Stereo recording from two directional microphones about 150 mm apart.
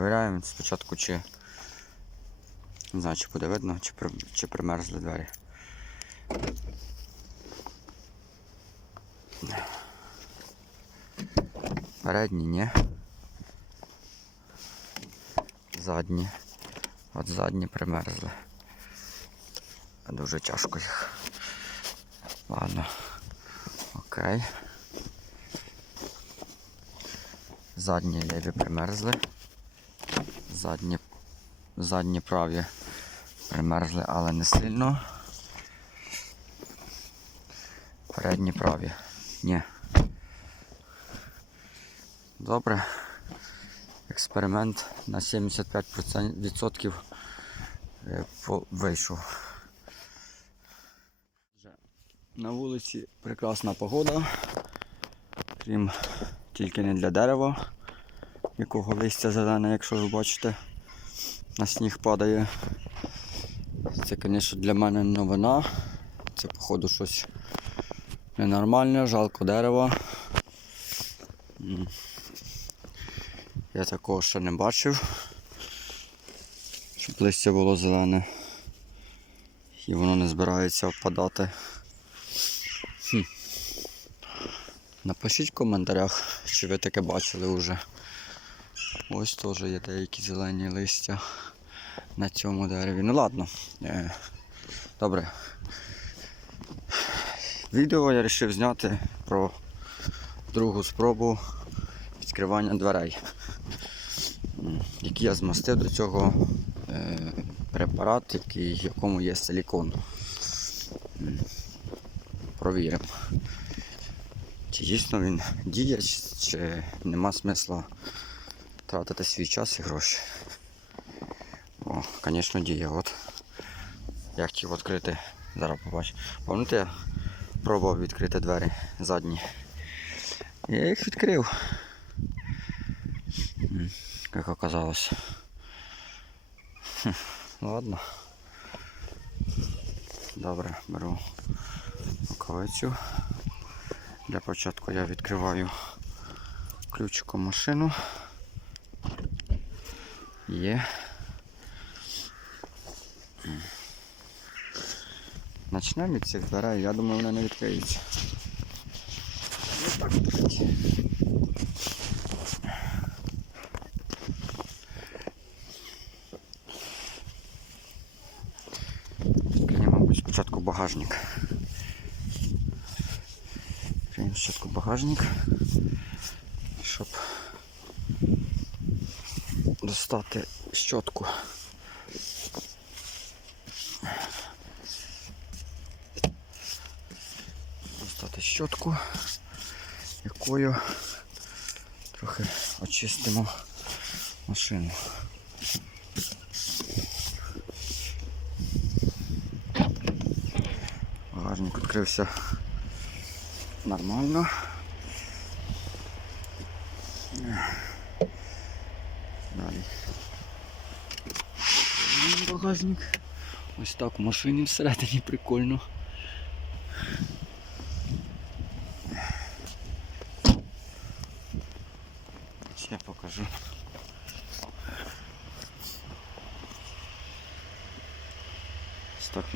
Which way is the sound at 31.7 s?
15° right (ahead or behind).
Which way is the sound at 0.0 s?
15° right (ahead or behind).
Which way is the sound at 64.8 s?
20° left (ahead or behind).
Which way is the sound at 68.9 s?
Centre (ahead or behind).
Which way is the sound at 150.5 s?
10° right (ahead or behind).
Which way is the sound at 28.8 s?
20° right (ahead or behind).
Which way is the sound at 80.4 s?
25° right (ahead or behind).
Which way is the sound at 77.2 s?
90° right.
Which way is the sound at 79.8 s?
50° right (ahead or behind).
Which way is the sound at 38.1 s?
10° right (ahead or behind).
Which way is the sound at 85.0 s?
25° right (ahead or behind).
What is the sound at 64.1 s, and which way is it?
Speech, centre (ahead or behind).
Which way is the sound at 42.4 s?
20° right (ahead or behind).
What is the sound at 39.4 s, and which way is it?
Speech, 30° right (ahead or behind).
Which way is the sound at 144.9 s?
30° right (ahead or behind).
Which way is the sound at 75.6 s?
45° right (ahead or behind).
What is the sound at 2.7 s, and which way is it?
Speech, 5° right (ahead or behind).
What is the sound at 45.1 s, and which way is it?
Speech, 30° right (ahead or behind).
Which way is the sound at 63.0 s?
50° right (ahead or behind).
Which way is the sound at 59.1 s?
5° left (ahead or behind).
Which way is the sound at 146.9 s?
30° right (ahead or behind).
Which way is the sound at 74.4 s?
20° right (ahead or behind).